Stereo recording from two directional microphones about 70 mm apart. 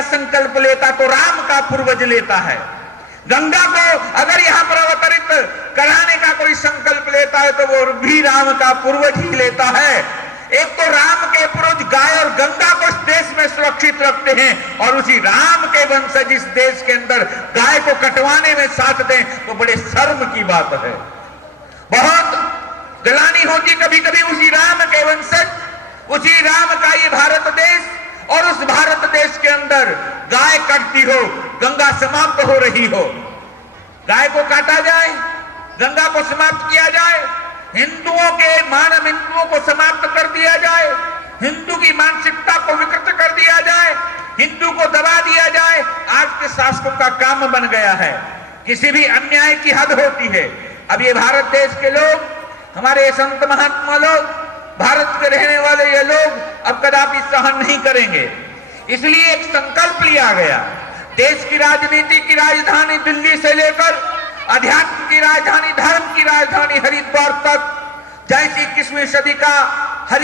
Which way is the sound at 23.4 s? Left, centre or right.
Left.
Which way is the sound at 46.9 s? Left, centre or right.
Left.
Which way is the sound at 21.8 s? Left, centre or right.
Left.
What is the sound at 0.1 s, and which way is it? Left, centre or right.
A man's voice, left.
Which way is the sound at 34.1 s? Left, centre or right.
Left.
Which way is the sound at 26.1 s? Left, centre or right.
Left.